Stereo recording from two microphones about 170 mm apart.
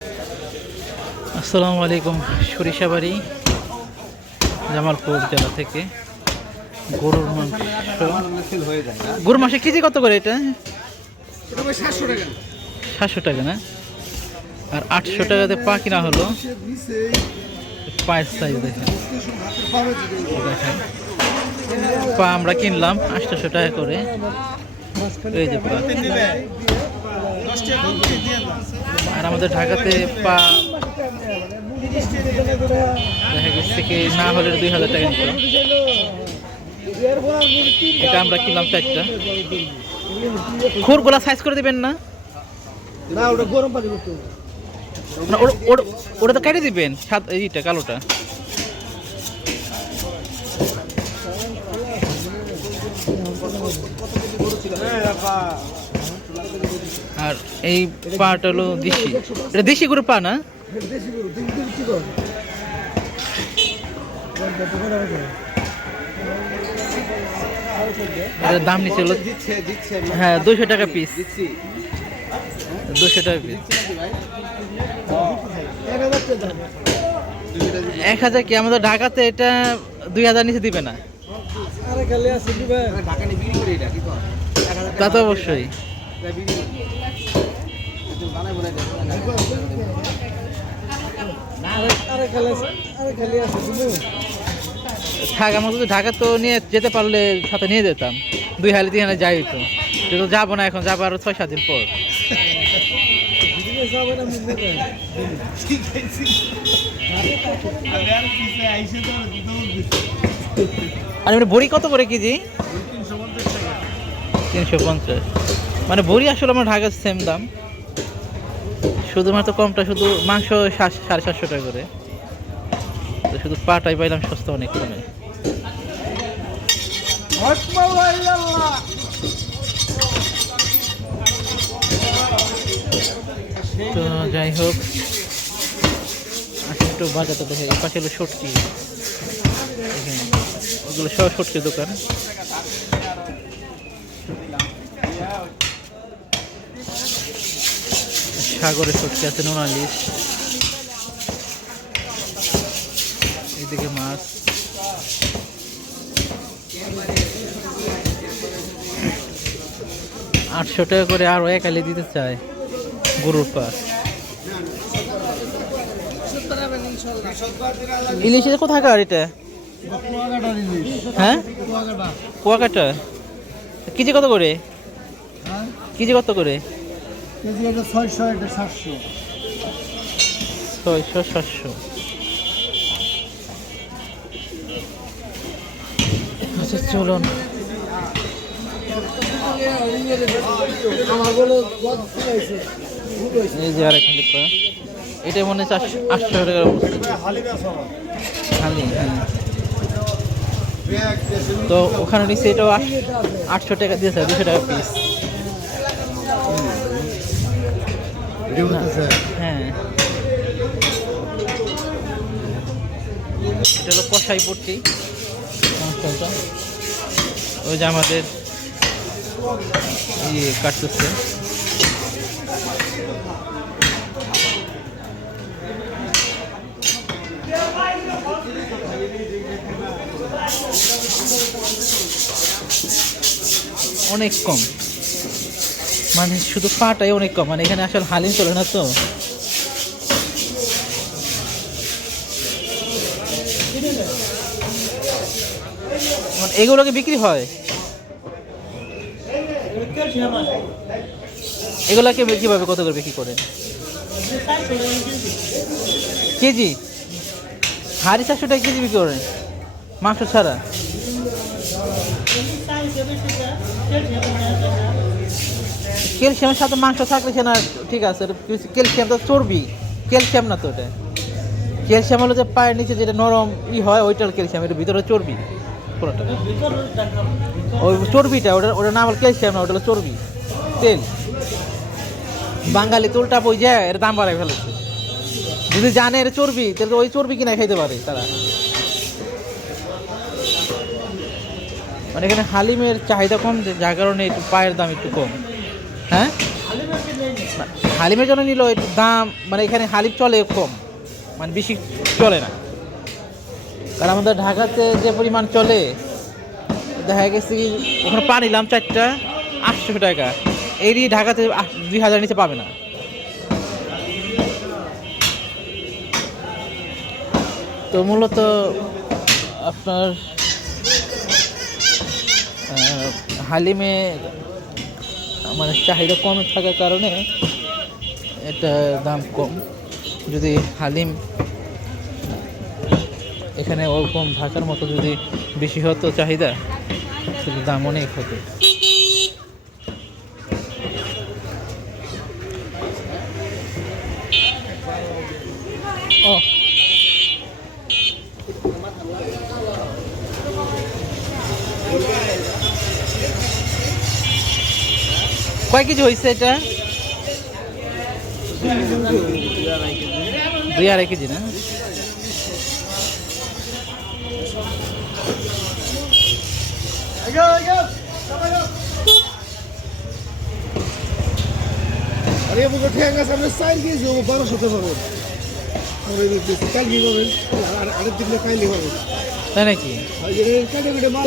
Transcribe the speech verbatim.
আসসালামু আলাইকুম। সরিষাবাড়ি জামালপুর জেলা থেকে গরুর মাংস। গরুর মাংস কেজি কত করে এটা? সাতশো টাকা। সাতশো টাকা না? আর আটশো টাকাতে পা কিনা হলো। পায়ের সাইজ দেখেন, দেখেন পা আমরা কিনলাম আটশো টাকা করে। এই যে পা। আর আমাদের ঢাকাতে পা দেখা গেছে থেকে না হলে দুই হাজার টাকা নিত। এটা আমরা কিনলাম চারটা। খুরগুলা সাইজ করে দিবেন না? না, ওটা গরম পানি করতে হবে। ওটা তো কেটে দিবেন, সাত এইটা কালোটা। আর এই পাটা হলো দেশি। এটা দেশি গরু পা না? দাম নিচ্ছে হলো হ্যাঁ দুশো টাকা পিস। দুশো টাকা পিস। এক হাজার কি? আমাদের ঢাকাতে এটা দুই হাজার নিচে দিবে না। তা তো অবশ্যই। থাক, আমার তো ঢাকা তো নিয়ে যেতে পারলে সাথে নিয়ে যেতাম। দুই হাজার তিন হাজার যাই তো, যেহেতু যাবো না এখন, যাবো আরো ছয় সাত দিন পর। আর বড়ি কত করে কেজি? তিনশো পঞ্চাশ। মানে বড়ি আসলে আমার ঢাকার সেম দাম, শুধুমাত্র কমটা শুধু মাংস সাড়ে সাতশো টাকা করে। তো শুধু পাটাই পাইলাম সস্তা অনেক কমে। তো যাই হোক, একটু বাজারটা দেখে। এই পাশে হলো সটকি, ওগুলো সব সটকির দোকান। সাগরের সটকি আছে নোনালিশ। এইদিকে মাছ। আটশো টাকা করে আরো এক আলি দিতে চায় গরুর পা। ইলিশ কোথাকার এটা? হ্যাঁ, কুয়াকাটা। কেজি কত করে? কেজি কত করে? ছয়শো সাতশো। আচ্ছা চলুন। এই যে আরেক খালি পা, এটা মনে হচ্ছে আটশো টাকার খালি। হ্যাঁ, তো ওখানে নিচে এটাও আটশো টাকা দিয়েছে, দুশো টাকা পিস। হ্যাঁ, এটা হলো কষাই পট্টি। ওই যে আমাদের ইয়ে কাটতেছে, অনেক কম, মানে শুধু পাটাই অনেক কম, মানে এখানে আসলে হালিম চলে না তো। এগুলোকে বিক্রি হয়, এগুলাকে কিভাবে কত করে বিক্রি করেন কেজি? হাড়ি চারশো টাকা কেজি বিক্রি করেন মাংস ছাড়া? ক্যালসিয়ামের সাথে মাংস থাকলে সে না ঠিক আছে, ক্যালসিয়াম তো চর্বি, ক্যালসিয়াম না তো। ওটা ক্যালসিয়াম হলো যে পায়ের নিচে যেটা নরম ই হয় ওইটার ক্যালসিয়াম, এটা ভিতরে চর্বি পুরোটা। ওই চর্বিটা ওটা ওটার নাম হলো ক্যালসিয়াম না, ওটা হলো চর্বি তেল। বাঙালি তো উল্টা বই যায়, এর দাম বাড়ায় ফেলেছে। যদি জানে এটা চর্বি তাহলে ওই চর্বি কিনা খাইতে পারে তারা। মানে এখানে হালিমের চাহিদা কম, যার কারণে একটু পায়ের দাম একটু কম। হ্যাঁ, হালিমের জন্য নিল একটু দাম, মানে এখানে হালিম চলে কম, মানে বেশি চলে না। কারণ আমাদের ঢাকাতে যে পরিমাণ চলে, দেখা গেছে ওখানে পা নিলাম চারটা আটশো টাকা, এরই ঢাকাতে দুই হাজার নিচে পাবে না। তো মূলত আপনার হালিমে মানে চাহিদা কম থাকার কারণে এটা দাম কম। যদি হালিম এখানে ওরকম ঢাকার মতো যদি বেশি হতো চাহিদা, তাহলে দাম অনেক হতো। ও কয় কেজি হয়েছে এটা? দুই আড়াই কেজি না? আরে বুঝো ঠেঙ্গা সামনে চার কেজি ও বারোশো টাকা পাবেন। কাল কি পাবেন? আরেক দিন কাইলে পাবেন, তাই নাকি?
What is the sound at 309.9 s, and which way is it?
Speech, 5° left (ahead or behind).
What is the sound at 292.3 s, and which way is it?
Speech, 20° left (ahead or behind).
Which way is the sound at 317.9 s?
15° left (ahead or behind).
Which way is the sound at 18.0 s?
Centre (ahead or behind).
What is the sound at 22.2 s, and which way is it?
Speech, centre (ahead or behind).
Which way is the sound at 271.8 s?
20° left (ahead or behind).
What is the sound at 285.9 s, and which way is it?
Speech, 15° left (ahead or behind).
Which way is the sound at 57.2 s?
Centre (ahead or behind).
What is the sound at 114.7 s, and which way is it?
Speech, 5° left (ahead or behind).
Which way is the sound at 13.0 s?
Centre (ahead or behind).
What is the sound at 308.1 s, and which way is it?
Speech, 5° left (ahead or behind).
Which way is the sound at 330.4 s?
10° left (ahead or behind).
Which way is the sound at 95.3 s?
Centre (ahead or behind).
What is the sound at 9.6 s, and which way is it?
Speech, 20° left (ahead or behind).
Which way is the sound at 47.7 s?
5° left (ahead or behind).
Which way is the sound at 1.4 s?
Centre (ahead or behind).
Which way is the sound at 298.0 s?
15° left (ahead or behind).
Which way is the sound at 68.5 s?
Centre (ahead or behind).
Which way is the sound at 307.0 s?
25° left (ahead or behind).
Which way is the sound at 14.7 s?
Centre (ahead or behind).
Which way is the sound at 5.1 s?
5° right (ahead or behind).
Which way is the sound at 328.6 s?
5° right (ahead or behind).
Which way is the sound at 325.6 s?
20° left (ahead or behind).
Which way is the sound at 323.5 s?
20° left (ahead or behind).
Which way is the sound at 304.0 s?
20° left (ahead or behind).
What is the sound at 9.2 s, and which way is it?
Speech, 5° left (ahead or behind).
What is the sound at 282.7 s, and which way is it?
Speech, 20° left (ahead or behind).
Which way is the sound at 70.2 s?
5° left (ahead or behind).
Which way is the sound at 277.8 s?
15° left (ahead or behind).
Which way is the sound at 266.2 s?
10° left (ahead or behind).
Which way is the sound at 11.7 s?
90° left.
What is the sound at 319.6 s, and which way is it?
Speech, 30° left (ahead or behind).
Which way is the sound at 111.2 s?
25° left (ahead or behind).